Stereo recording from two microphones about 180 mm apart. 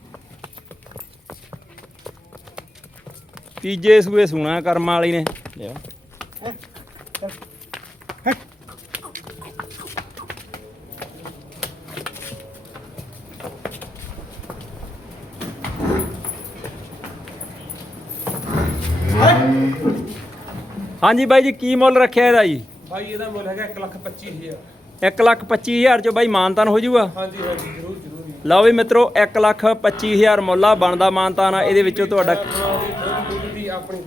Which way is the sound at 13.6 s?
10° left (ahead or behind).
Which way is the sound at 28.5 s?
Centre (ahead or behind).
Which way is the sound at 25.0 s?
5° right (ahead or behind).